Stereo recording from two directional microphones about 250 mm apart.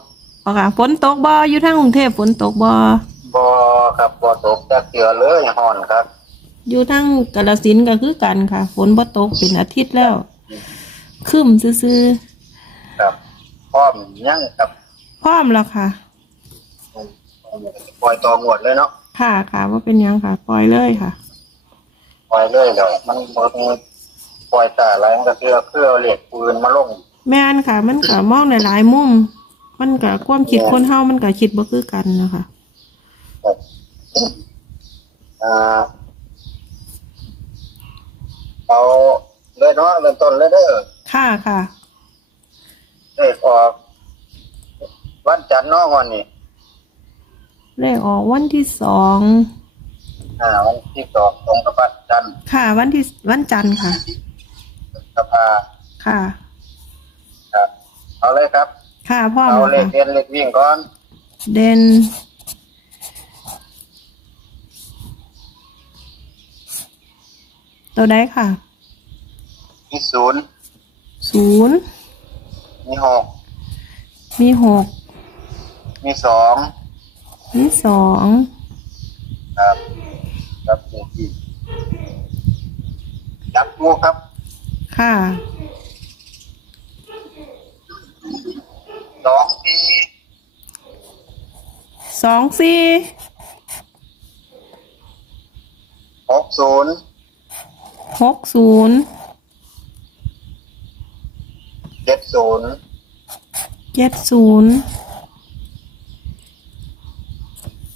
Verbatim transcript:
บ่ค่ะฝนตกบ่อยู่ทางกรุงเทพฝนตกบ่บ่ครับบ่ตกจักเทื่อเลยฮ้อนครับอยู่ทางกาฬสินธุ์ก็คือกันค่ะฝนบ่ตกเป็นอาทิตย์แล้วครึ้มซื่อๆครับพร้อมยังครับพร้อมแล้วค่ะปล่อยต่องวดเลยเนาะค่ะค่ะว่าเป็นยังค่ะปล่อยเลยค่ะปล่อยเลยเดี๋ยวมันปล่อยตาหลายมันก็เพื่อเพื่อเหล็กปืนมาลงแม่นค่ะมันก็มองหลายๆมุมมันก็ความคิดคนเฮามันก็คิดบ่คือกันนะคะอ่าเอาเลยเนาะเริ่มต้นเลยเด้อค่ะค่ะเลขออกวันจันทร์เนาะวันนี้เลขออกวันที่สองอ่าวันที่สองตรงกับวันจันทร์ค่ะวันที่วันจันทร์ค่ะสภาค่ะครับเอาเลยครับค่ะพ่อเอาเลขเด่นเลขวิ่งก่อนเด่นตัวใดค่ะมีศูนย์ศูนย์มีหกมีหกมีสองมีสองครับครับที่จับงูครับค่ะสองสี่สองสี่หกศูนย์หกศูนย์เจ็ดศูนย์เจ็ดศูนย์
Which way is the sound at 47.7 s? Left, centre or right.
Centre.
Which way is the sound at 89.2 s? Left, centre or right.
Centre.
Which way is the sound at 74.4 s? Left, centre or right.
Left.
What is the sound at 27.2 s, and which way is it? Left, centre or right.
Speech, left.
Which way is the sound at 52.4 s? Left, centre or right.
Left.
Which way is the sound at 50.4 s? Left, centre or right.
Centre.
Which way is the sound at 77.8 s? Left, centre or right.
Left.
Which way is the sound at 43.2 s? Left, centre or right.
Centre.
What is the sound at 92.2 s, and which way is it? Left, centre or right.
Speech, left.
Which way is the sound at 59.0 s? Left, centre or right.
Left.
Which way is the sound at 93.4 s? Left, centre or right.
Centre.